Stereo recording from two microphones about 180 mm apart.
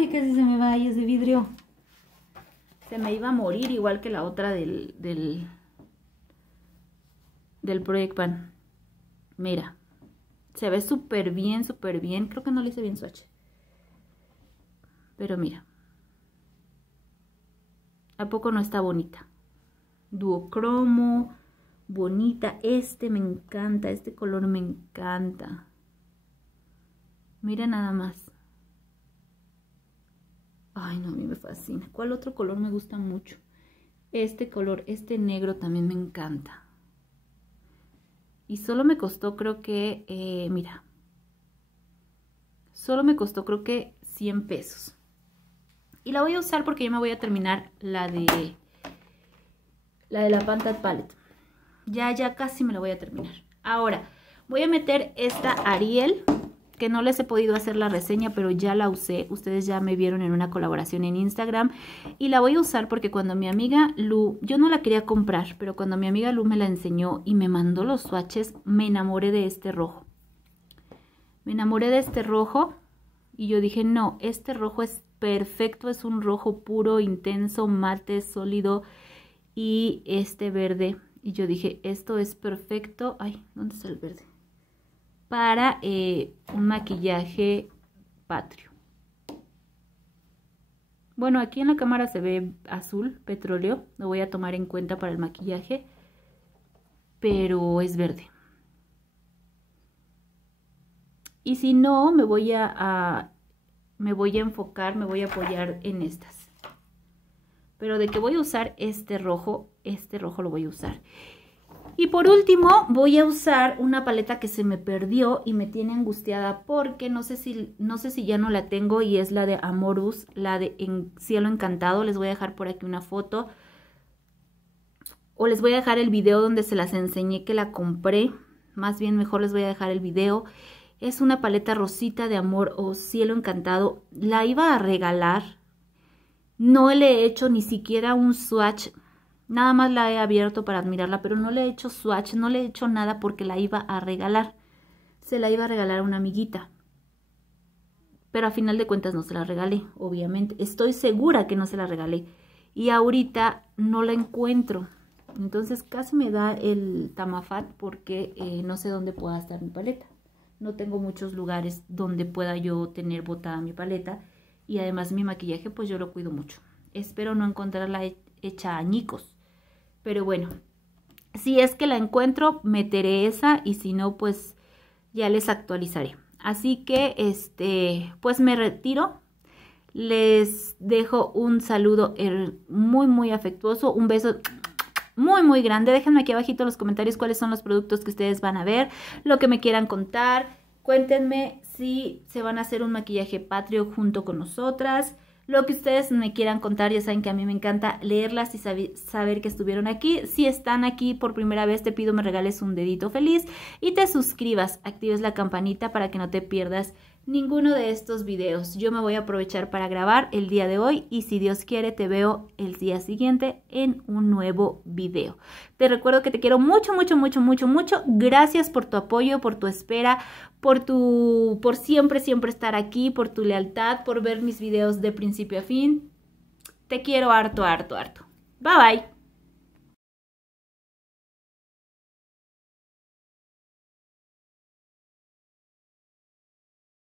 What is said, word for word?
Y casi se me va ahí ese vidrio. Se me iba a morir igual que la otra del, del, del Project Pan. Mira, se ve súper bien, súper bien. Creo que no le hice bien swatch. Pero mira. ¿A poco no está bonita? Duocromo, bonita. Este me encanta, este color me encanta. Mira nada más. Ay, no, a mí me fascina. ¿Cuál otro color me gusta mucho? Este color, este negro también me encanta. Y solo me costó, creo que, eh, mira. Solo me costó, creo que cien pesos. Y la voy a usar porque ya me voy a terminar la de la de la Pantat Palette. Ya, ya casi me la voy a terminar. Ahora, voy a meter esta Ariel, que no les he podido hacer la reseña, pero ya la usé. Ustedes ya me vieron en una colaboración en Instagram. Y la voy a usar porque cuando mi amiga Lu, yo no la quería comprar, pero cuando mi amiga Lu me la enseñó y me mandó los swatches, me enamoré de este rojo. Me enamoré de este rojo y yo dije, no, este rojo es perfecto, es un rojo puro, intenso, mate, sólido y este verde. Y yo dije, esto es perfecto. Ay, ¿dónde está el verde? Para eh, un maquillaje patrio. Bueno, aquí en la cámara se ve azul, petróleo. Lo voy a tomar en cuenta para el maquillaje. Pero es verde. Y si no, me voy a, a, me voy a enfocar, me voy a apoyar en estas. Pero de que voy a usar este rojo, este rojo lo voy a usar. Y por último voy a usar una paleta que se me perdió y me tiene angustiada porque no sé si, no sé si ya no la tengo y es la de Amorous, la de en Cielo Encantado. Les voy a dejar por aquí una foto o les voy a dejar el video donde se las enseñé que la compré. Más bien mejor les voy a dejar el video. Es una paleta rosita de Amor o Cielo Encantado. La iba a regalar. No le he hecho ni siquiera un swatch. Nada más la he abierto para admirarla, pero no le he hecho swatch, no le he hecho nada porque la iba a regalar. Se la iba a regalar a una amiguita. Pero a final de cuentas no se la regalé, obviamente. Estoy segura que no se la regalé. Y ahorita no la encuentro. Entonces casi me da el tamafat porque eh, no sé dónde pueda estar mi paleta. No tengo muchos lugares donde pueda yo tener botada mi paleta. Y además mi maquillaje pues yo lo cuido mucho. Espero no encontrarla hecha añicos. Pero bueno, si es que la encuentro, meteré esa y si no, pues ya les actualizaré. Así que, este, pues me retiro. Les dejo un saludo muy, muy afectuoso. Un beso muy, muy grande. Déjenme aquí abajito en los comentarios cuáles son los productos que ustedes van a ver. Lo que me quieran contar. Cuéntenme si se van a hacer un maquillaje patrio junto con nosotras. Lo que ustedes me quieran contar, ya saben que a mí me encanta leerlas y sab saber que estuvieron aquí. Si están aquí por primera vez, te pido me regales un dedito feliz y te suscribas, actives la campanita para que no te pierdas ninguno de estos videos. Yo me voy a aprovechar para grabar el día de hoy y si Dios quiere te veo el día siguiente en un nuevo video. Te recuerdo que te quiero mucho, mucho, mucho, mucho, mucho. Gracias por tu apoyo, por tu espera, por tu, por siempre, siempre estar aquí, por tu lealtad, por ver mis videos de principio a fin. Te quiero harto, harto, harto. Bye, bye.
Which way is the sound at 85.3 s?
5° left (ahead or behind).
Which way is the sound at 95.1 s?
10° right (ahead or behind).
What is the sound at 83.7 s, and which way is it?
Speech, 15° left (ahead or behind).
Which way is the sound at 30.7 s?
15° left (ahead or behind).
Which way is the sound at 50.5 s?
20° right (ahead or behind).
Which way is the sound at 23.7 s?
15° left (ahead or behind).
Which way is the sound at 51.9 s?
Centre (ahead or behind).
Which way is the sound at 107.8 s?
5° right (ahead or behind).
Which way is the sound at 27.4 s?
10° left (ahead or behind).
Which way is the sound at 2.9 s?
10° left (ahead or behind).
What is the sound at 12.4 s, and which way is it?
Speech, 20° left (ahead or behind).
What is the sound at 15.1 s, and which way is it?
Speech, 10° left (ahead or behind).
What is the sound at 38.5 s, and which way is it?
Speech, 10° left (ahead or behind).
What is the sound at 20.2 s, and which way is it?
Speech, 5° right (ahead or behind).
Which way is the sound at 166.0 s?
10° left (ahead or behind).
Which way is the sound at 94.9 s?
Centre (ahead or behind).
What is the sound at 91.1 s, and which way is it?
Speech, 5° right (ahead or behind).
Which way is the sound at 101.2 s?
10° right (ahead or behind).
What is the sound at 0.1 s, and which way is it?
A woman's voice, 35° left (ahead or behind).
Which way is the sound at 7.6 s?
10° left (ahead or behind).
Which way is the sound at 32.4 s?
40° left (ahead or behind).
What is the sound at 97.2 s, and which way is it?
Speech, centre (ahead or behind).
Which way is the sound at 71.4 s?
5° left (ahead or behind).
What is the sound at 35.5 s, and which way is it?
Speech, 10° left (ahead or behind).